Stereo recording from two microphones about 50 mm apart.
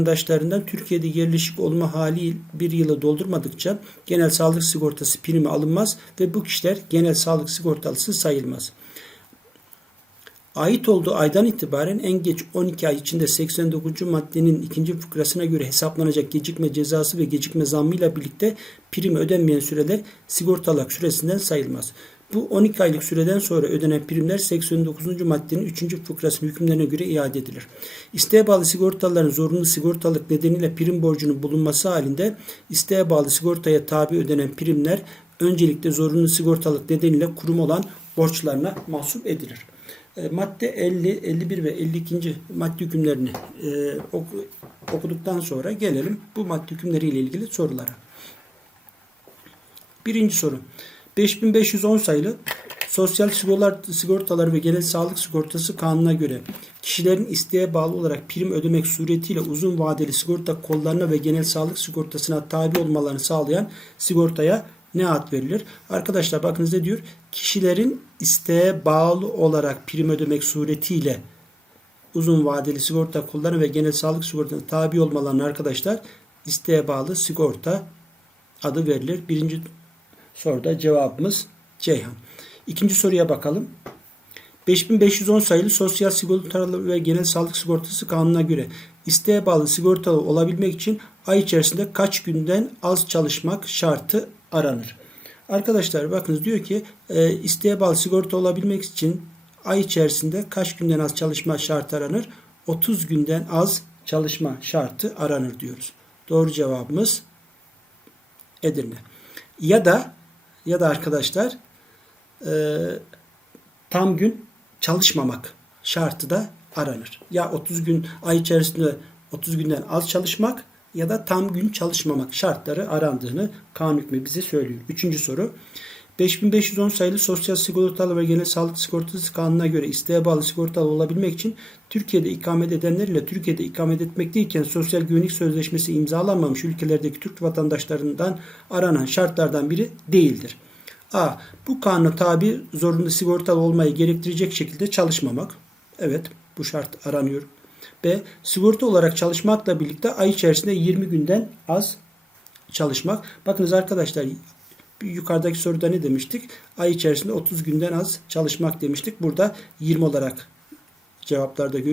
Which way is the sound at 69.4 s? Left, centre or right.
Centre.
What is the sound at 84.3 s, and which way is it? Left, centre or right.
Speech, centre.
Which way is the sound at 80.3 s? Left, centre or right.
Left.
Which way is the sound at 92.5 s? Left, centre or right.
Centre.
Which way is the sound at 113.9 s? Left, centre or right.
Left.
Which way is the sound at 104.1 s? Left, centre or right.
Left.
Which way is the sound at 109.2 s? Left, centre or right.
Centre.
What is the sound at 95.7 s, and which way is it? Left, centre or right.
Speech, centre.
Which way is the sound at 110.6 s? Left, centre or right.
Centre.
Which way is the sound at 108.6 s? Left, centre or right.
Centre.